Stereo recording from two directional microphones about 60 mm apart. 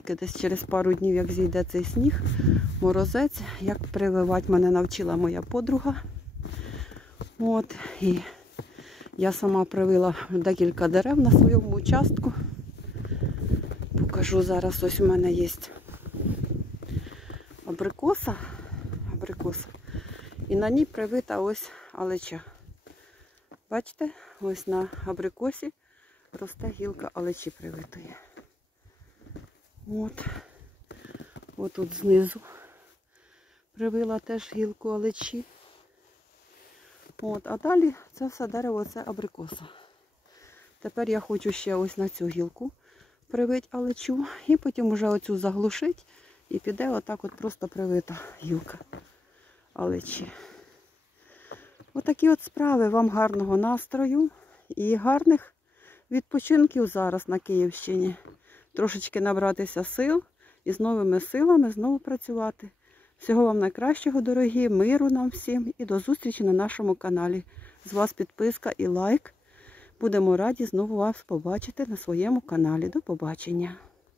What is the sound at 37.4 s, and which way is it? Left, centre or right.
Speech, left.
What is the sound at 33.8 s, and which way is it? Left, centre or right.
Speech, centre.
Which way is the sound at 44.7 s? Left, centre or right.
Centre.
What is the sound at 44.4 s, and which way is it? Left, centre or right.
Speech, left.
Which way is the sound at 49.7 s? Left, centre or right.
Left.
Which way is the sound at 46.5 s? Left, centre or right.
Left.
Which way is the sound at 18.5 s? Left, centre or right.
Centre.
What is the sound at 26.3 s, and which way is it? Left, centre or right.
Speech, left.